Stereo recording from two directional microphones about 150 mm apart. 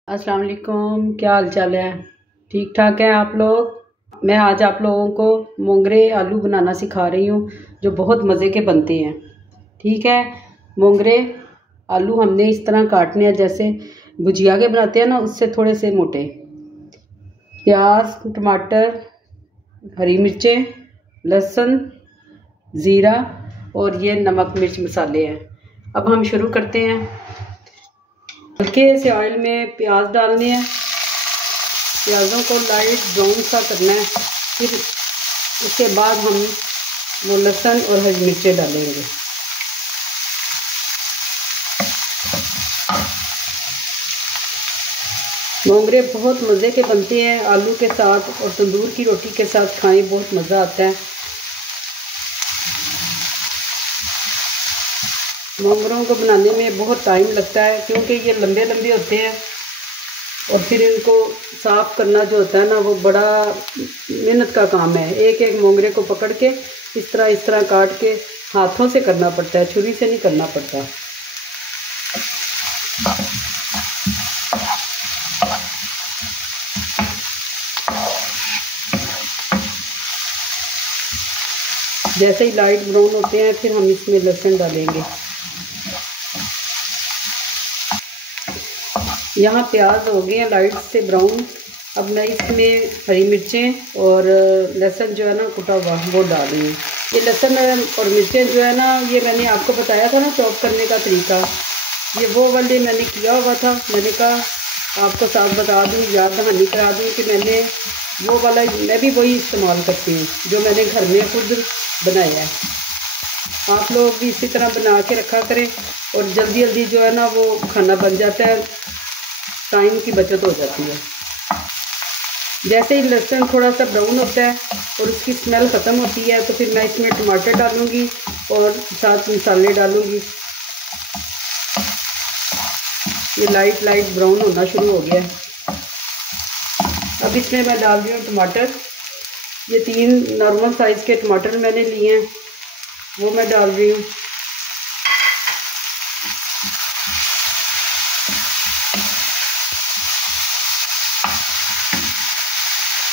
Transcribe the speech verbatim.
अस्सलाम वालेकुम, क्या हाल चाल है? ठीक ठाक हैं आप लोग? मैं आज आप लोगों को मोंगरे आलू बनाना सिखा रही हूँ जो बहुत मज़े के बनते हैं। ठीक है, मोंगरे आलू हमने इस तरह काटने हैं जैसे भुजिया के बनाते हैं ना, उससे थोड़े से मोटे। प्याज, टमाटर, हरी मिर्चें, लहसुन, ज़ीरा और ये नमक मिर्च मसाले हैं। अब हम शुरू करते हैं। हल्के से ऑयल में प्याज डालने हैं। प्याज़ों को लाइट ब्राउन सा करना है। फिर उसके बाद हम वो लहसुन और हरी मिर्चें डालेंगे। मोंगरे बहुत मज़े के बनते हैं, आलू के साथ और तंदूर की रोटी के साथ खाएं, बहुत मज़ा आता है। मोंगरों को बनाने में बहुत टाइम लगता है क्योंकि ये लंबे लंबे होते हैं और फिर इनको साफ़ करना जो होता है ना, वो बड़ा मेहनत का काम है। एक एक मोंगरे को पकड़ के इस तरह इस तरह काट के हाथों से करना पड़ता है, छुरी से नहीं करना पड़ता। जैसे ही लाइट ब्राउन होते हैं फिर हम इसमें लहसुन डालेंगे। यहाँ प्याज हो गए हैं लाइट से ब्राउन। अब मैं इसमें हरी मिर्चें और लहसुन जो है ना कुटा हुआ वो डाल रही हूँ। ये लहसुन और मिर्चें जो है ना, ये मैंने आपको बताया था ना चॉप करने का तरीका, ये वो वाले मैंने किया हुआ था। मैंने कहा आपको साथ बता दूँ, याद दहानी करा दूँ कि मैंने वो वाला मैं भी वही इस्तेमाल करती हूँ जो मैंने घर में खुद बनाया है। आप लोग भी इसी तरह बना के रखा करें और जल्दी जल्दी जो है ना वो खाना बन जाता है, टाइम की बचत हो जाती है। जैसे ही लहसुन थोड़ा सा ब्राउन होता है और उसकी स्मेल ख़त्म होती है तो फिर मैं इसमें टमाटर डालूँगी और साथ मसाले डालूँगी। ये लाइट लाइट ब्राउन होना शुरू हो गया है। अब इसमें मैं डाल रही हूँ टमाटर। ये तीन नॉर्मल साइज़ के टमाटर मैंने लिए हैं, वो मैं डाल रही हूँ।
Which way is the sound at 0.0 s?
5° right (ahead or behind).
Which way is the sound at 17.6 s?
25° right (ahead or behind).